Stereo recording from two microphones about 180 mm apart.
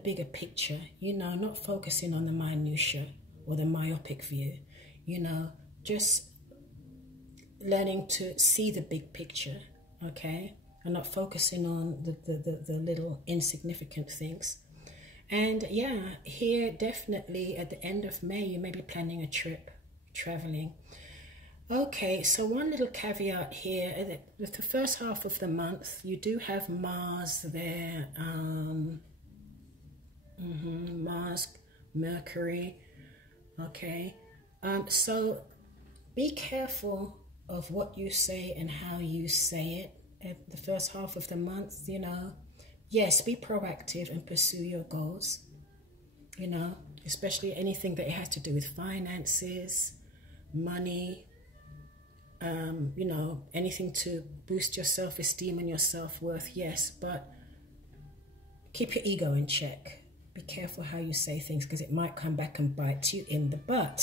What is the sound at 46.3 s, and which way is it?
Speech, 45° right (ahead or behind).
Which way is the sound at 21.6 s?
45° right (ahead or behind).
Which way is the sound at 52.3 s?
50° right (ahead or behind).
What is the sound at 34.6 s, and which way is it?
Music, 55° right (ahead or behind).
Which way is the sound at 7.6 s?
40° right (ahead or behind).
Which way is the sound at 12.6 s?
35° right (ahead or behind).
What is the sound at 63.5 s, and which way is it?
Speech, 35° right (ahead or behind).